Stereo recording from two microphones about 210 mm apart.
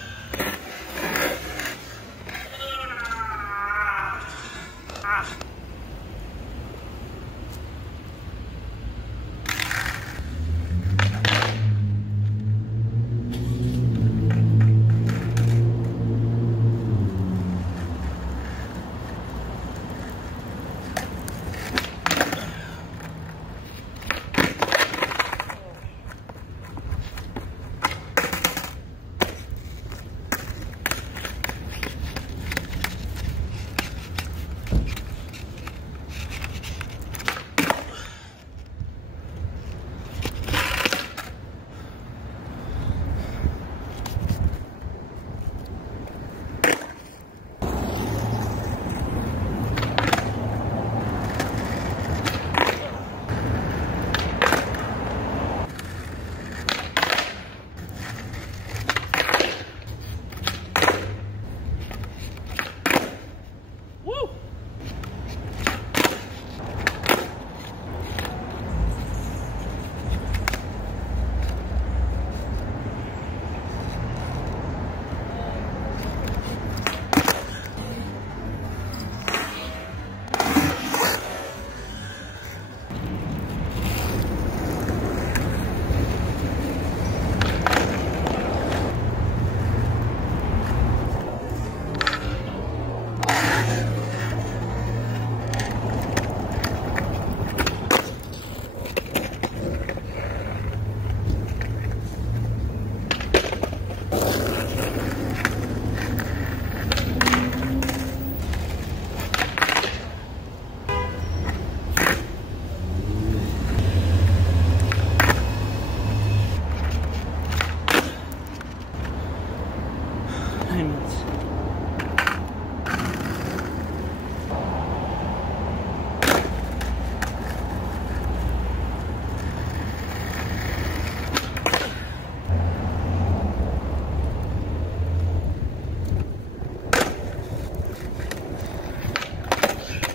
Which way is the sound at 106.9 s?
5° right (ahead or behind).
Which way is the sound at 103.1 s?
35° left (ahead or behind).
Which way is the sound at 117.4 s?
5° left (ahead or behind).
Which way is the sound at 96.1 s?
5° left (ahead or behind).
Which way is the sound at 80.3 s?
15° left (ahead or behind).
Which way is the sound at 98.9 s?
30° left (ahead or behind).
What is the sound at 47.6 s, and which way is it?
Boat, 20° left (ahead or behind).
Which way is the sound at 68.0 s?
10° left (ahead or behind).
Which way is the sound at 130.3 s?
5° left (ahead or behind).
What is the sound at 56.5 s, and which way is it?
Crushing, 5° left (ahead or behind).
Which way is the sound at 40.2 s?
5° left (ahead or behind).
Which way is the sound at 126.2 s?
Centre (ahead or behind).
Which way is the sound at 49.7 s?
5° left (ahead or behind).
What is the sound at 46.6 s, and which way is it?
Skateboard, 40° left (ahead or behind).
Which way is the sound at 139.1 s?
5° right (ahead or behind).